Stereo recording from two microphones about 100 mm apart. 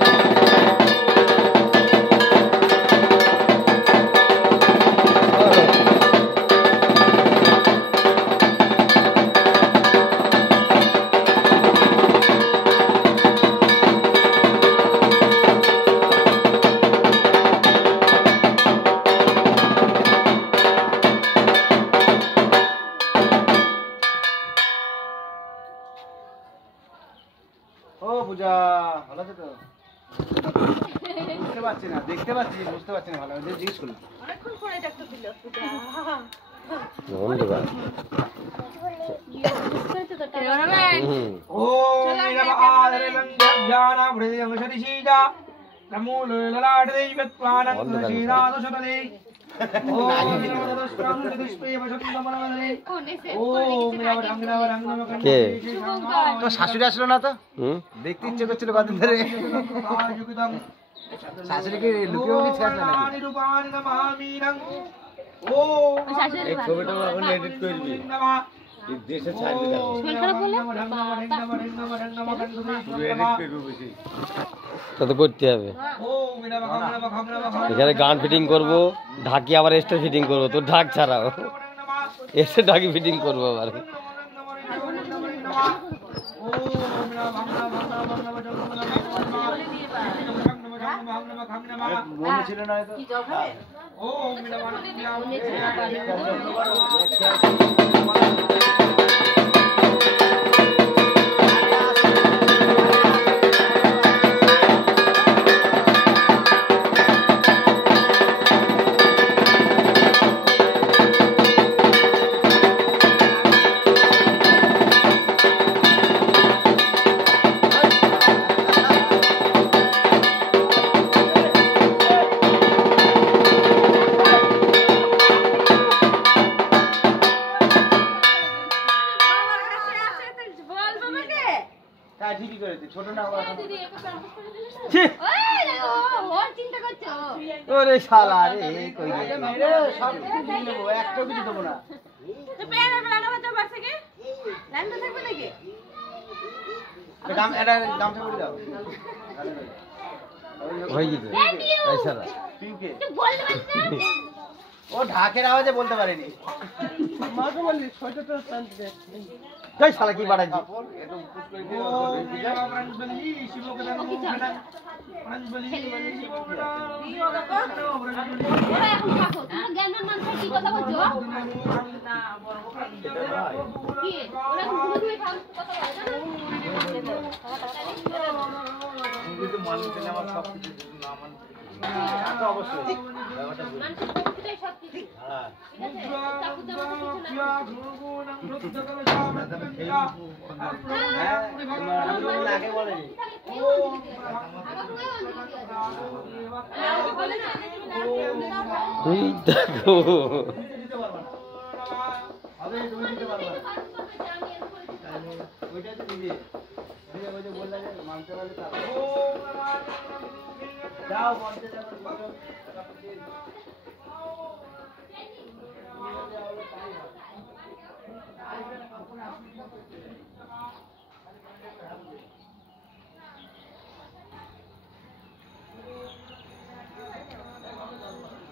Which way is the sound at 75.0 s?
10° right (ahead or behind).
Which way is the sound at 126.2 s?
45° left (ahead or behind).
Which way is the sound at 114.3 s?
45° left (ahead or behind).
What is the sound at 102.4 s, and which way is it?
Music, 30° left (ahead or behind).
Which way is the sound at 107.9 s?
45° left (ahead or behind).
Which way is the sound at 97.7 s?
40° left (ahead or behind).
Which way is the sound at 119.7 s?
35° left (ahead or behind).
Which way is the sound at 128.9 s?
25° left (ahead or behind).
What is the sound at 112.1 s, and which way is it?
Music, 35° left (ahead or behind).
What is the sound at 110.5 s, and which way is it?
Cowbell, 45° left (ahead or behind).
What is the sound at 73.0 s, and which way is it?
Speech, centre (ahead or behind).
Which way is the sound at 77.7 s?
5° left (ahead or behind).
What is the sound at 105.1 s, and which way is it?
Cowbell, 35° left (ahead or behind).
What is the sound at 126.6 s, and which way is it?
Music, 35° left (ahead or behind).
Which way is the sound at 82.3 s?
10° right (ahead or behind).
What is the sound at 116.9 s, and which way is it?
Music, 45° left (ahead or behind).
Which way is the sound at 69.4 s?
50° left (ahead or behind).